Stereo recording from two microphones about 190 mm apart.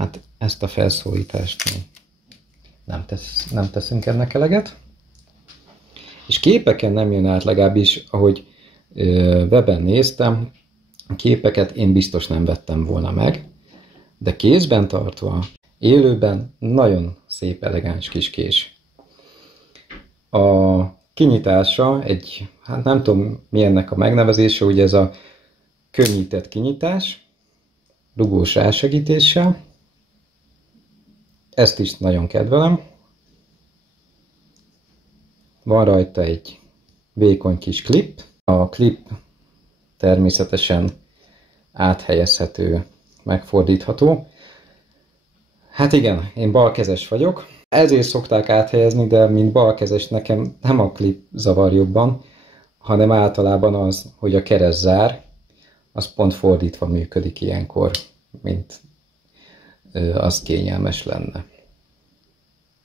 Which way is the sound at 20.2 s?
30° right (ahead or behind).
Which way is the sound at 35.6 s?
25° right (ahead or behind).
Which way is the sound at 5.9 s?
30° right (ahead or behind).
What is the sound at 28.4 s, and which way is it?
Speech, 30° right (ahead or behind).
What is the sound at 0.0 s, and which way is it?
Speech, 35° right (ahead or behind).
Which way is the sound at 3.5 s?
15° right (ahead or behind).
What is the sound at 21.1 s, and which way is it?
Speech, 30° right (ahead or behind).